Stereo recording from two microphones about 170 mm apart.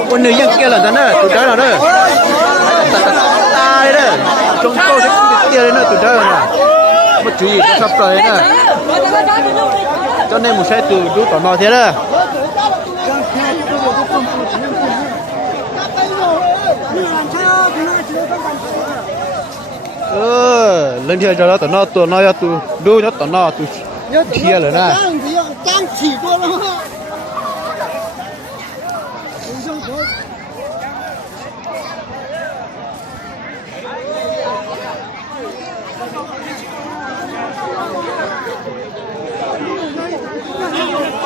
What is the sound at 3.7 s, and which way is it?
Chatter, 10° right (ahead or behind).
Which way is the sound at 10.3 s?
20° right (ahead or behind).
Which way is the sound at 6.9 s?
50° right (ahead or behind).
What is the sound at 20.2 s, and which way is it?
Speech, 5° right (ahead or behind).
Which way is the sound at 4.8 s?
10° left (ahead or behind).